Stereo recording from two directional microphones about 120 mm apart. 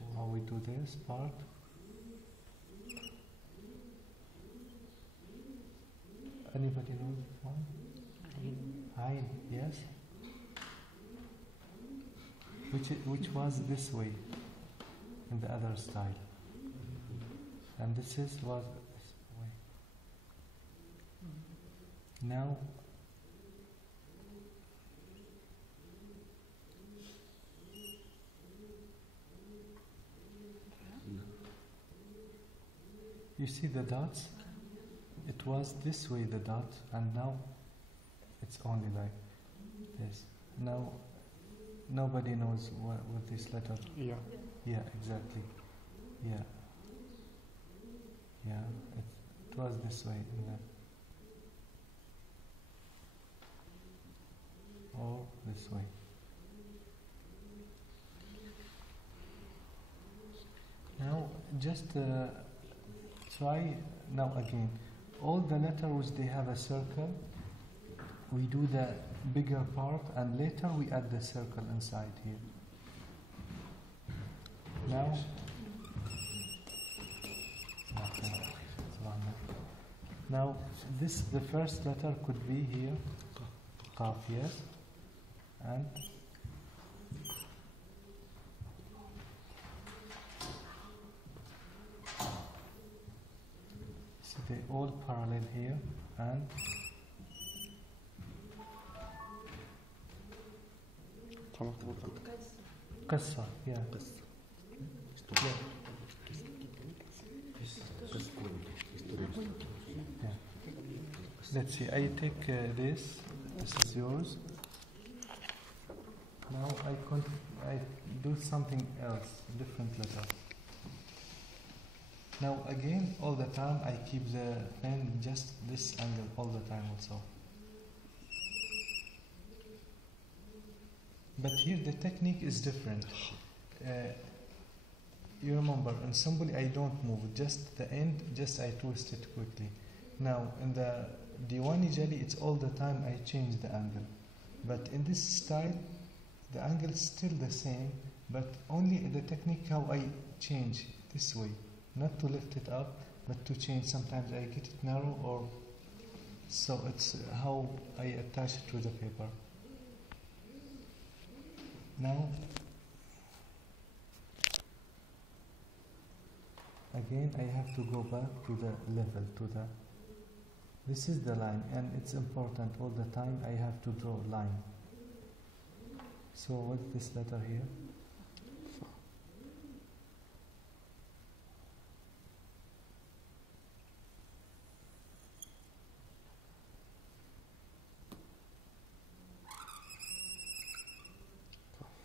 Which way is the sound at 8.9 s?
30° right (ahead or behind).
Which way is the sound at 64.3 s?
25° right (ahead or behind).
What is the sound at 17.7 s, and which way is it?
A man's voice, 30° right (ahead or behind).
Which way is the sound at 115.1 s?
15° left (ahead or behind).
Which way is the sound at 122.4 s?
10° right (ahead or behind).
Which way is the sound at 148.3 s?
10° right (ahead or behind).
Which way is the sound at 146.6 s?
30° right (ahead or behind).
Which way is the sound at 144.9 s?
30° right (ahead or behind).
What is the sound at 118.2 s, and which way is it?
A man's voice, 15° right (ahead or behind).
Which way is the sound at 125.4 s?
85° right.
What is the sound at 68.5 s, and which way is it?
A man's voice, 25° right (ahead or behind).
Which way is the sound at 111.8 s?
45° right (ahead or behind).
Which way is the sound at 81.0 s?
25° right (ahead or behind).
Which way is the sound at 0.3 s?
25° right (ahead or behind).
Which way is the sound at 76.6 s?
20° right (ahead or behind).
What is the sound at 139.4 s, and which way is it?
A man's voice, 10° right (ahead or behind).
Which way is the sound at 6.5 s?
40° right (ahead or behind).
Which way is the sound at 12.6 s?
25° right (ahead or behind).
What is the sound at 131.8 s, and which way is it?
A man's voice, 30° right (ahead or behind).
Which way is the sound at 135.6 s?
15° right (ahead or behind).